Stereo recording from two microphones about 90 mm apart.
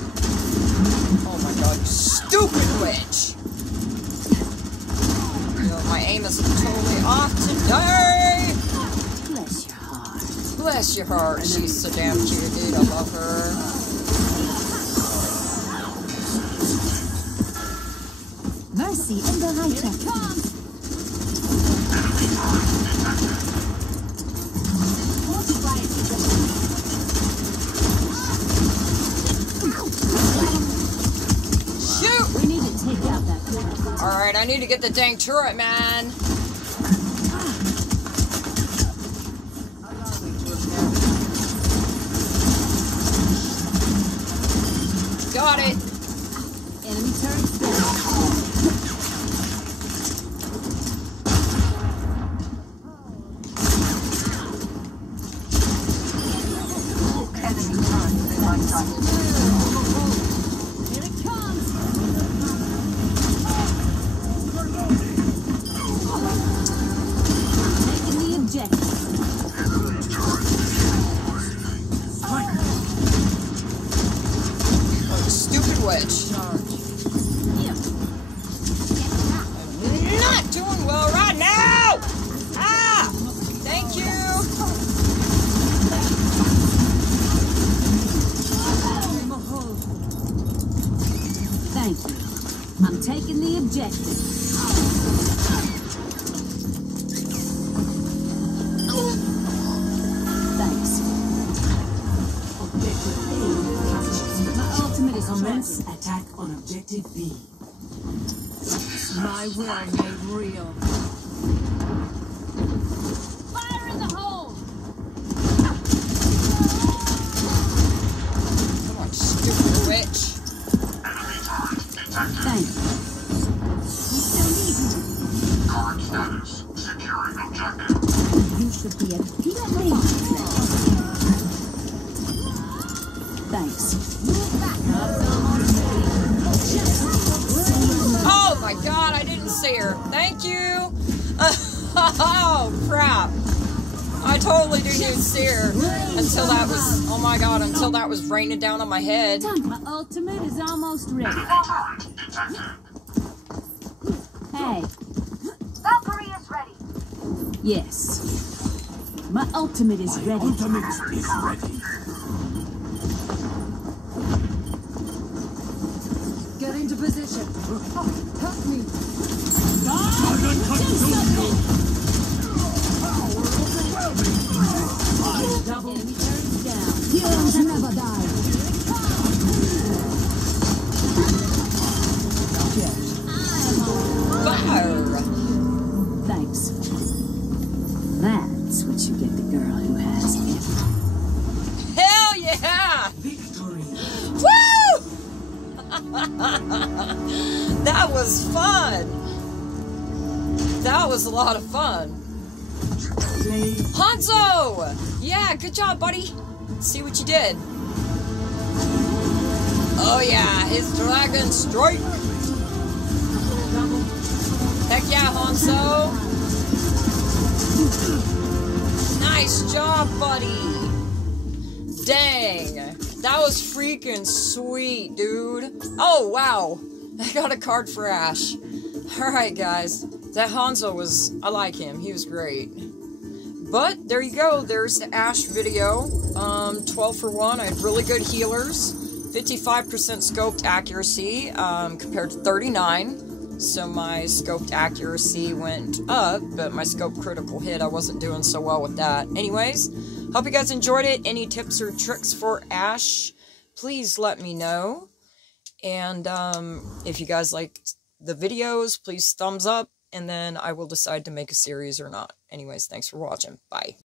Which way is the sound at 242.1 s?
25° left (ahead or behind).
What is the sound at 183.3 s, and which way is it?
Music, centre (ahead or behind).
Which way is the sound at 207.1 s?
40° left (ahead or behind).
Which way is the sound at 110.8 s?
Centre (ahead or behind).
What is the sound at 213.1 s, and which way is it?
Music, centre (ahead or behind).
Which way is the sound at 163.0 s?
Centre (ahead or behind).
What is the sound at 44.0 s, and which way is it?
Vehicle, centre (ahead or behind).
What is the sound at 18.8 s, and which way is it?
Speech, centre (ahead or behind).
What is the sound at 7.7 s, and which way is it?
Vehicle, 40° left (ahead or behind).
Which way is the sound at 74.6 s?
Centre (ahead or behind).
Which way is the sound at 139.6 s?
40° left (ahead or behind).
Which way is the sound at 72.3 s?
Centre (ahead or behind).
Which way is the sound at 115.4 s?
Centre (ahead or behind).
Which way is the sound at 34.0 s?
45° left (ahead or behind).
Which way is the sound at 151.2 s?
Centre (ahead or behind).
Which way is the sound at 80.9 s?
55° left (ahead or behind).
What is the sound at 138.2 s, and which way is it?
Vehicle, 40° left (ahead or behind).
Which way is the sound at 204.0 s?
45° left (ahead or behind).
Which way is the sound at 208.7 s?
Centre (ahead or behind).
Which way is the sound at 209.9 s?
45° left (ahead or behind).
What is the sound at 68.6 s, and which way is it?
Clip-clop, centre (ahead or behind).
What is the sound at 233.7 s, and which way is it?
A woman's voice, 35° left (ahead or behind).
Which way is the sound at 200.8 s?
40° left (ahead or behind).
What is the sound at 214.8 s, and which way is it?
Vehicle, 45° left (ahead or behind).